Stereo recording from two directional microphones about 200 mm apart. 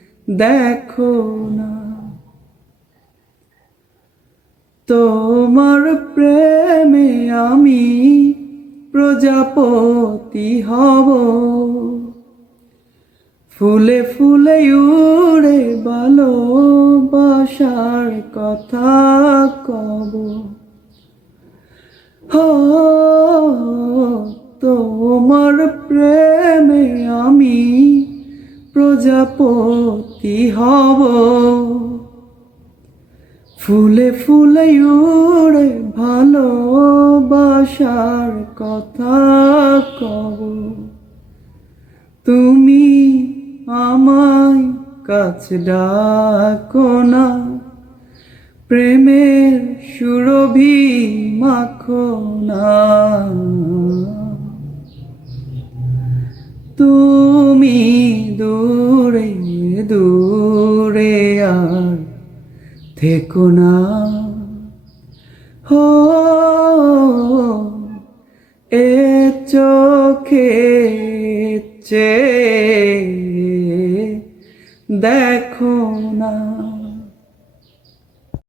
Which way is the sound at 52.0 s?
10° right (ahead or behind).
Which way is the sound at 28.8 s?
10° right (ahead or behind).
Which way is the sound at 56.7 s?
5° right (ahead or behind).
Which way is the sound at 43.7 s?
10° right (ahead or behind).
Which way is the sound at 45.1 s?
5° right (ahead or behind).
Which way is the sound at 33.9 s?
5° right (ahead or behind).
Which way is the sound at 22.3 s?
5° right (ahead or behind).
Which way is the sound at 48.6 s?
5° right (ahead or behind).